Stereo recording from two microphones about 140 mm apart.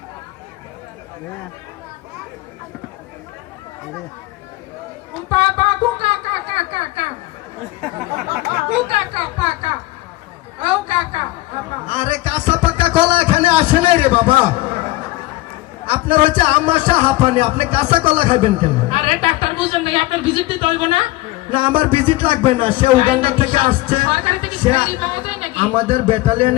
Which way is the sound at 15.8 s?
40° right (ahead or behind).